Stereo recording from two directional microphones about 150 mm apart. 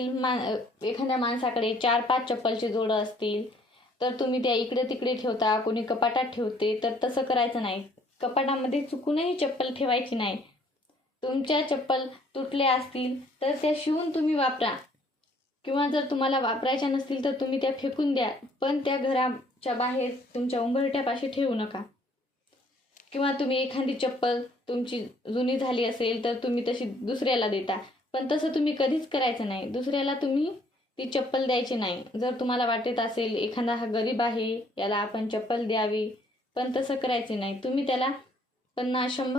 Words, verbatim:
मा एखाद्या माणसाकडे चार पाच चप्पलचे जोडं असतील तर तुम्ही त्या इकडे तिकडे ठेवता, कोणी कपाटात ठेवते, तर तसं करायचं नाही. कपाटामध्ये चुकूनही चप्पल ठेवायची नाही. तुमच्या चप्पल तुटल्या असतील तर त्या शिवून तुम्ही वापरा, किंवा जर तुम्हाला वापरायच्या नसतील तर तुम्ही त्या फेकून द्या, पण त्या घराच्या बाहेर तुमच्या उंबरठ्यापाशी ठेवू नका. किंवा तुम्ही एखादी चप्पल तुमची जुनी झाली असेल तर तुम्ही तशी दुसऱ्याला देता, पण तसं तुम्ही कधीच करायचं नाही. दुसऱ्याला तुम्ही ती चप्पल द्यायची नाही. जर तुम्हाला वाटत असेल एखादा हा गरीब आहे, याला आपण चप्पल द्यावी, पण तसं करायचे नाही. तुम्ही त्याला पन्नास शंभर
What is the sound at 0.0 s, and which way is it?
A woman's voice, 30° left (ahead or behind).